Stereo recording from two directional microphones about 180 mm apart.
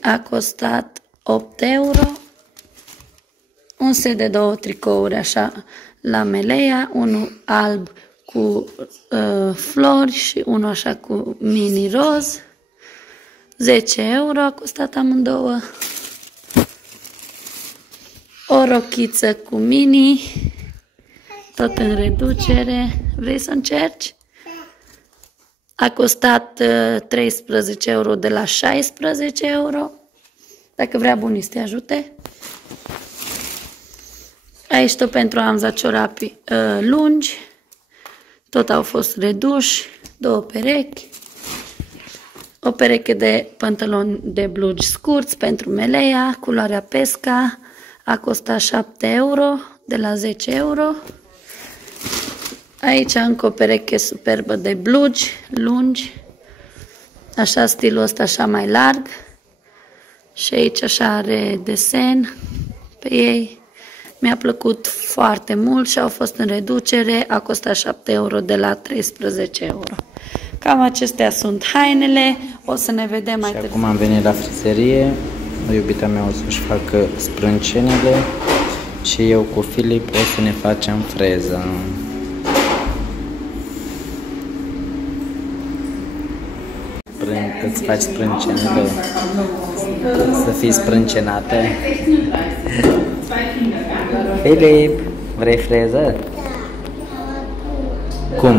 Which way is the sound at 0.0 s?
10° left (ahead or behind).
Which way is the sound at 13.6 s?
15° left (ahead or behind).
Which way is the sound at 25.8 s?
Centre (ahead or behind).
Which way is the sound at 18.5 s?
20° left (ahead or behind).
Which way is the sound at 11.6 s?
10° left (ahead or behind).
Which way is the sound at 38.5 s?
5° left (ahead or behind).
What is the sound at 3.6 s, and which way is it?
Speech, 15° left (ahead or behind).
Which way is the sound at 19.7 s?
25° left (ahead or behind).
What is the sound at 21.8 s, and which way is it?
Speech, centre (ahead or behind).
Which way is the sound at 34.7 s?
10° left (ahead or behind).